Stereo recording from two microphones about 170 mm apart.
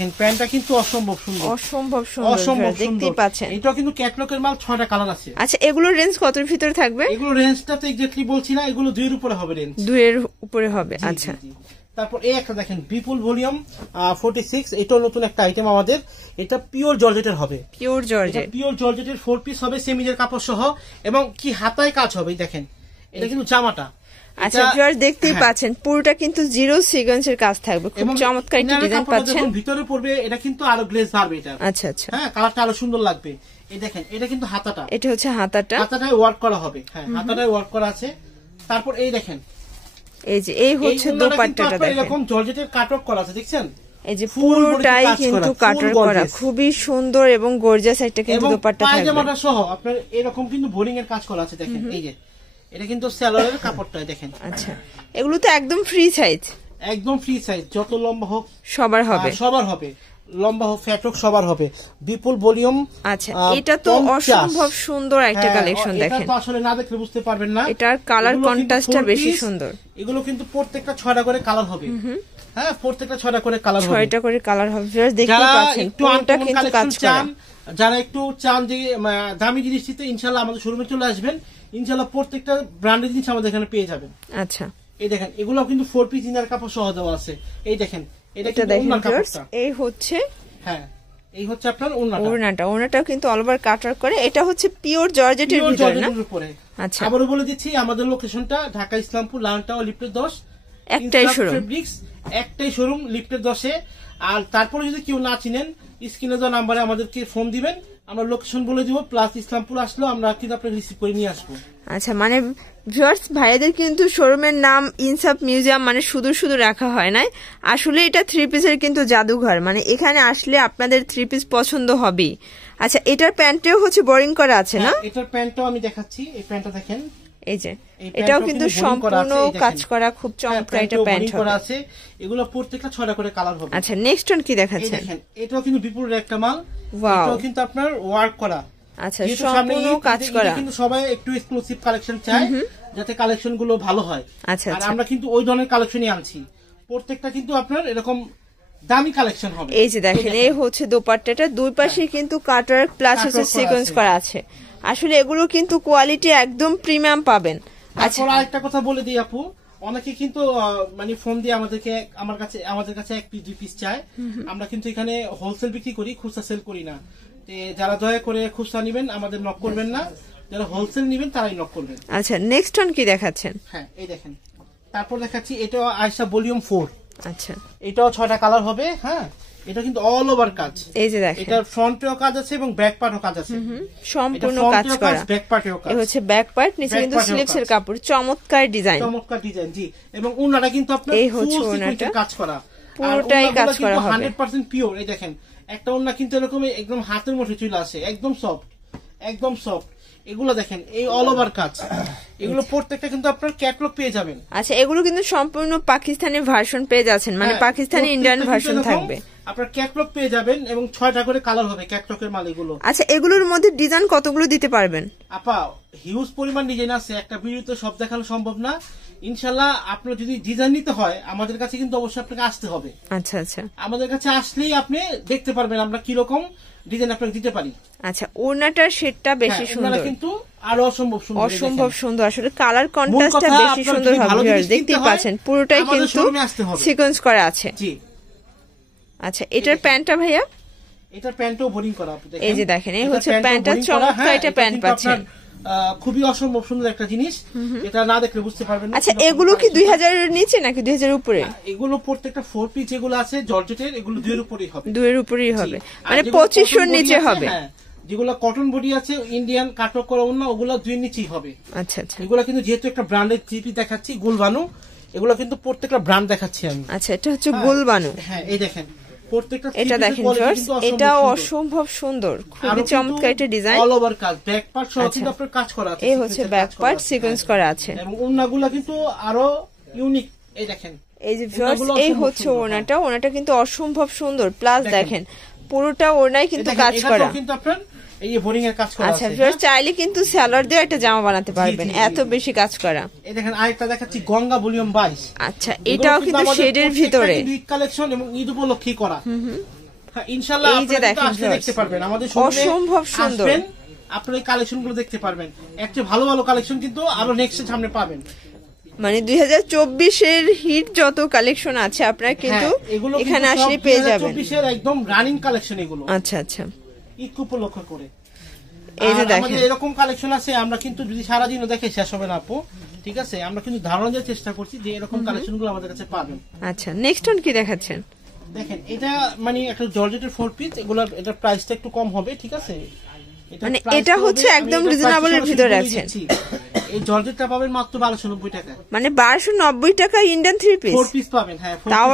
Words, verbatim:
প্যান্টটা কিন্তু অসম্ভব সুন্দর, অসম্ভব সুন্দর, অসম্ভব সুন্দর, দেখতেই পাচ্ছেন। এটা কিন্তু ক্যাটালগের মাল, ছয়টা কালার আছে। আচ্ছা, এগুলোর রেঞ্জ কতর ভিতরে থাকবে? এগুলো রেঞ্জটা তো এক্স্যাক্টলি বলছি না, এগুলো দুইয়ের উপরে হবে রেঞ্জ, দুইয়ের উপরে হবে। আচ্ছা, তারপর এই একটা দেখেন বিপুল ভলিউম छियालीस, এটা নতুন একটা আইটেম আমাদের। এটা পিওর জর্জেটের হবে, পিওর জর্জেট, পিওর জর্জেটের ফোর পিস হবে সেমিজের কাপড় সহ, এবং কি হাতায় কাজ হবে দেখেন। এটা কিন্তু জামাটা, আচ্ছা ভিউয়ার্স দেখতেই পাচ্ছেন পুরোটা কিন্তু জিরো সিকোয়েন্সের কাজ থাকবে, খুব চমৎকার একটা ডিজাইন পাচ্ছেন। ভিতরে পড়বে এটা কিন্তু আরো গ্লেজ বাড়বে এটা। আচ্ছা আচ্ছা, হ্যাঁ কালারটা আরো সুন্দর লাগবে। এই দেখেন এটা কিন্তু হাতাটা, এটা হচ্ছে হাতাটা, হাতাটায় ওয়ার্ক করা হবে। হ্যাঁ হাতাটায় ওয়ার্ক করা আছে। তারপর এই দেখেন, এই যে এই হচ্ছে দোপাট্টাটা, দেখেন এরকম জর্জেটের কাটওয়ার্ক করা আছে, দেখছেন? এই যে পুরোটাই কিন্তু কাটওয়ার্ক করা, খুবই সুন্দর এবং গর্জিয়াস একটা কিন্তু দোপাট্টা থাকবে। পায়জামাটা সহ আপনার এরকম কিন্তু বোরিং এর কাজ করা আছে, দেখেন এই যে এটা কিন্তু সেলরের কাপড়টা দেখেন। আচ্ছা, এগুলো তো একদম ফ্রি সাইজ, একদম ফ্রি সাইজ, যত লম্বা হোক সবার হবে, সবার হবে, লম্বা হোক ফ্যাট হোক সবার হবে। বিপুল ভলিউম। আচ্ছা, এটা তো অসম্ভব সুন্দর একটা কালেকশন দেখেন, এটা তো আসলে না দেখলে বুঝতে পারবেন না, এটার কালার কন্ট্রাস্টটা বেশি সুন্দর। এগুলো কিন্তু প্রত্যেকটা ছয়টা করে কালার হবে। হ্যাঁ প্রত্যেকটা ছয়টা করে কালার হবে, ছয়টা করে কালার হবে। ভিউয়ার্স দেখতে পাচ্ছেন পুরোটা কিন্তু কাজ করা। যারা একটু চান যে দামি জিনিস নিতে, ইনশাআল্লাহ আমাদের শোরুমে চলে আসবেন, ইনশাআল্লাহ প্রত্যেকটা ব্র্যান্ডের জিনিস আমাদের এখানে পেয়ে যাবেন। আচ্ছা, এই দেখেন এগুলো কিন্তু ফোর পিস ইনার কাপড় সহ দেওয়া আছে। এই দেখেন এটা কিন্তু ওনার কাপড়টা, এই হচ্ছে, হ্যাঁ এই হচ্ছে আপনার ওনাটা, ওনাটা ওনাটাও কিন্তু অল ওভার কাটওয়ার্ক করে। এটা হচ্ছে পিওর জর্জেটের ভিতরে না? আচ্ছা, আবারও বলে দিচ্ছি আমাদের লোকেশনটা ঢাকা ইসলামপুর লায়ন টাওয়ার লিফটের দশ, একটাই শোরুম, ফেব্রিক্স একটাই শোরুম লিফটের দশে। আর তারপরে যদি কেউ না চিনেন স্ক্রিনে দেওয়া নাম্বারে আমাদেরকে ফোন দিবেন, আমরা লোকেশন বলে দিব, প্লাস ইসলামপুর আসলো আমরা কিন্তু আপনাকে রিসিভ করে নিয়ে আসবো। আচ্ছা, মানে ভিউয়ার্স ভাইদের কিন্তু শোরুমের নাম ইনসাফ মিউজিয়াম মানে শুধু শুধু রাখা হয় না, আসলে এটা থ্রি পিসের কিন্তু জাদুঘর, মানে এখানে আসলে আপনাদের থ্রি পিস পছন্দ হবে। আচ্ছা, এটার প্যান্টেও হচ্ছে বোরিং করা আছে না? এটার প্যান্টটাও আমি দেখাচ্ছি, এই প্যান্টটা দেখেন, এই যে এটাও কিন্তু সম্পূর্ণ কাজ করা, খুব চমৎকার একটা প্যান্ট করা আছে। এগুলো প্রত্যেকটা ছয়টা করে কালার হবে। আচ্ছা, নেক্সট ওয়ান কি দেখাচ্ছেন? দেখেন এটাও কিন্তু বিপুলের একটা মাল, এটাও কিন্তু আপনার ওয়ার্ক করা। আচ্ছা, সম্পূর্ণ কাজ করা, কিন্তু সবাই একটু এক্সক্লুসিভ কালেকশন চায় যাতে কালেকশন গুলো ভালো হয়। আচ্ছা, আর আমরা কিন্তু ওই ধরনের কালেকশনই আনছি, প্রত্যেকটা কিন্তু আপনার এরকম দামি কালেকশন হবে। এই যে দেখেন এই হচ্ছে দোপাট্টাটা, দুই পাশে কিন্তু কাটওয়ার্ক প্লাস হচ্ছে সিকোয়েন্স করা আছে। আসলে এগুলো কিন্তু কোয়ালিটি একদম প্রিমিয়াম পাবেন। আচ্ছা, আরেকটা কথা বলে দিই আপু, অনেকে কিন্তু মানে ফোন দিয়ে আমাদেরকে আমার কাছে আমাদের কাছে এক পিস দুই পিস চায়, আমরা কিন্তু এখানে হোলসেল বিক্রি করি, খুচরা সেল করি না। যারা দয়া করে খুচরা নিবেন আমাদের নক করবেন না, যারা হোলসেল নিবেন তারাই নক করবেন। আচ্ছা, নেক্সট ওয়ান কি দেখাচ্ছেন? হ্যাঁ এই দেখেন তারপর দেখাচ্ছি এটা আয়শা ভলিউম ফোর। আচ্ছা, এটাও ছয়টা কালার হবে। হ্যাঁ, এটা কিন্তু অল ওভার কাজ। এই যে দেখেন, এটা ফ্রন্টেও কাজ আছে এবং ব্যাক পার্টও কাজ আছে। সম্পূর্ণ কাজ করা, ব্যাক পার্টেও কাজ। এই হচ্ছে ব্যাক পার্ট, নিচে কিন্তু স্লিভস এর কাপড়, চমৎকার ডিজাইন, চমৎকার ডিজাইন। জি, এবং ওনাটা কিন্তু আপনার এই হচ্ছে ওনাটা কাজ করা, পুরোটাই কাজ করা হবে হান্ড্রেড পার্সেন্ট পিওর। এই দেখেন, একটা ওনা কিন্তু এরকম একদম হাতের মুঠে চলে আসে, একদম সফট, একদম সফট। এগুলো দেখেন, এই অল ওভার কাজ, এগুলো প্রত্যেকটা কিন্তু আপনার ক্যাটালগ পেয়ে যাবেন। আচ্ছা, এগুলো কিন্তু সম্পূর্ণ পাকিস্তানি ভার্সন পেয়ে যাচ্ছেন, মানে পাকিস্তানি ইন্ডিয়ান ভার্সন থাকবে। আপনার ক্যাটালগ পেয়ে যাবেন এবং ছয়টা করে কালার হবে ক্যাটালগের মাল এগুলো। আচ্ছা, এগুলোর মধ্যে ডিজাইন কতগুলো দিতে পারবেন? আপা হিউজ পরিমাণ ডিজাইন আছে, একটা ভিডিওতে সব দেখানো সম্ভব না। ইনশাআল্লাহ আপনার যদি ডিজাইন নিতে হয় আমাদের কাছে কিন্তু অবশ্যই আপনাকে আসতে হবে। আচ্ছা আচ্ছা, আমাদের কাছে আসলেই আপনি দেখতে পারবেন আমরা কি রকম ডিজাইন আপনাকে দিতে পারি। আচ্ছা, ওনাটার শেডটা বেশি সুন্দর, কিন্তু আরো অসম্ভব সুন্দর, অসম্ভব সুন্দর। আসলে কালার কন্ট্রাস্টটা বেশি সুন্দর হবে, দেখতেই পাচ্ছেন পুরোটাই কিন্তু সিকোয়েন্স করা আছে। জি। আচ্ছা, এটার প্যান্টটা ভাইয়া? এটার প্যান্টও বোরিং করা আপনি দেখেন। এই যে দেখেন, এই হচ্ছে প্যান্টটা, চমৎকার একটা প্যান্ট পাচ্ছেন, খুবই অসম্ভব সুন্দর একটা জিনিস, এটা না দেখলে বুঝতে পারবেন না। আচ্ছা, এগুলো কি দুই হাজারের নিচে নাকি দুই হাজারের উপরে? এগুলো প্রত্যেকটা ফোর পিস যেগুলো আছে জর্জেটের, এগুলো দুই এর উপরেই হবে, দুই এর উপরেই হবে, মানে পঁচিশশোর নিচে হবে। যেগুলো কটন বডি আছে ইন্ডিয়ান কাটক করা ওন্না, ওগুলো দুই এর নিচেই হবে। আচ্ছা আচ্ছা, এগুলো কিন্তু যেহেতু একটা ব্র্যান্ডের থ্রি দেখাচ্ছি গুলবানু, এগুলো কিন্তু প্রত্যেকটা ব্র্যান্ড দেখাচ্ছি আমি। আচ্ছা, এটা হচ্ছে গুলবানু। হ্যাঁ, এই দেখেন প্রত্যেকটা, এটা দেখেন ভিউয়ার্স, এটাও অসম্ভব সুন্দর, খুবই চমৎকার একটা ডিজাইন, অল ওভার কাজ, ব্যাক পার্ট সহ কিন্তু আপনার কাজ করা আছে। এই হচ্ছে ব্যাক পার্ট সিকোয়েন্স করা আছে, এবং ওন্নাগুলো কিন্তু আরো ইউনিক। এই দেখেন, এই যে ভিউয়ার্স, এই হচ্ছে ওনাটা, ওনাটা কিন্তু অসম্ভব সুন্দর, প্লাস দেখেন পুরোটা ওনাই কিন্তু কাজ করা, কিন্তু আপনার এই বোরিং এর কাজ করা আছে। আচ্ছা ভিউয়ার্স, চাইলে কিন্তু সালোয়ার দিয়ে একটা জামা বানাতে পারবেন, এত বেশি কাজ করা। এই দেখেন, আরেকটা দেখাচ্ছি গঙ্গা ভলিউম বাইশ। আচ্ছা, এটাও কিন্তু শেডের ভিতরে ঈদ কালেকশন এবং ঈদ উপলক্ষে করা। হ্যাঁ, ইনশাআল্লাহ আপনারা আসলে দেখতে পারবেন, আমাদের শোরুমে অসম্ভব সুন্দর আপনারা এই কালেকশনগুলো দেখতে পারবেন। একটা ভালো ভালো কালেকশন কিন্তু আরো নেক্সট সামনে পাবেন, মানে দুই হাজার চব্বিশের হিট যত কালেকশন আছে আপনারা কিন্তু এখানে আসলে পেয়ে যাবেন। চব্বিশের একদম রানিং কালেকশন এগুলো। আচ্ছা আচ্ছা, ঈদ উপলক্ষ করে এই যে দেখেন এরকম কালেকশন আছে, আমরা কিন্তু যদি সারা দিনও দেখে শেষ হবে না আপু, ঠিক আছে? আমরা কিন্তু ধারণা দেওয়ার চেষ্টা করছি যে এরকম কালেকশনগুলো আমাদের কাছে পাবেন। আচ্ছা, নেক্সট ওয়ান কি দেখাচ্ছেন? দেখেন, এটা মানে একটা জর্জেটের ফোর পিস, এগুলোর এটা প্রাইসটা একটু কম হবে, ঠিক আছে? মানে এটা হচ্ছে একদম রিজনেবলের ভিতরে আছে। এই জর্জেটটা পাবেন মাত্র বারোশো নব্বই টাকা, মানে বারোশো নব্বই টাকা Indian three piece four piece পাবেন। হ্যাঁ,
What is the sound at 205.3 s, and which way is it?
Speech, 5° left (ahead or behind).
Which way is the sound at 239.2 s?
Centre (ahead or behind).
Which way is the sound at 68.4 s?
5° left (ahead or behind).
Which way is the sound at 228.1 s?
10° left (ahead or behind).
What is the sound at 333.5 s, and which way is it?
Speech, 5° left (ahead or behind).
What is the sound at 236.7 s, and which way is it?
Speech, 10° left (ahead or behind).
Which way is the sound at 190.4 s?
Centre (ahead or behind).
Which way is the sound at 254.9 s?
10° left (ahead or behind).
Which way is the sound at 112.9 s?
25° left (ahead or behind).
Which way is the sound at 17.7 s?
Centre (ahead or behind).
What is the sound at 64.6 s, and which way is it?
Speech, centre (ahead or behind).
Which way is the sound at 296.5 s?
5° right (ahead or behind).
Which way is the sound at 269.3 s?
Centre (ahead or behind).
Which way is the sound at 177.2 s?
Centre (ahead or behind).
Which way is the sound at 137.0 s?
5° left (ahead or behind).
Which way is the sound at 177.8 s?
10° left (ahead or behind).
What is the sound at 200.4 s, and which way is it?
Speech, 10° left (ahead or behind).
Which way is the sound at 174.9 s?
5° left (ahead or behind).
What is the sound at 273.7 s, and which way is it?
Speech, 5° left (ahead or behind).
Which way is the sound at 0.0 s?
5° left (ahead or behind).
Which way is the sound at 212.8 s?
15° left (ahead or behind).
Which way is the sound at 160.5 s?
5° left (ahead or behind).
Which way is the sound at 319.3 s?
5° left (ahead or behind).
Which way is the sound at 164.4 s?
5° left (ahead or behind).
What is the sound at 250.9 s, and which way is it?
A woman's voice, 10° left (ahead or behind).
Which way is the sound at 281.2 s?
15° left (ahead or behind).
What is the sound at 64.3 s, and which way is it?
Speech, 25° left (ahead or behind).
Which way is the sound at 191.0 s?
10° left (ahead or behind).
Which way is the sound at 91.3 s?
10° left (ahead or behind).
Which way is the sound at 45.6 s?
10° left (ahead or behind).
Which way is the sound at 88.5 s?
20° left (ahead or behind).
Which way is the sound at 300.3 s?
5° left (ahead or behind).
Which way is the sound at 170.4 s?
10° left (ahead or behind).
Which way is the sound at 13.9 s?
20° left (ahead or behind).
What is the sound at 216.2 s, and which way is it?
Speech, centre (ahead or behind).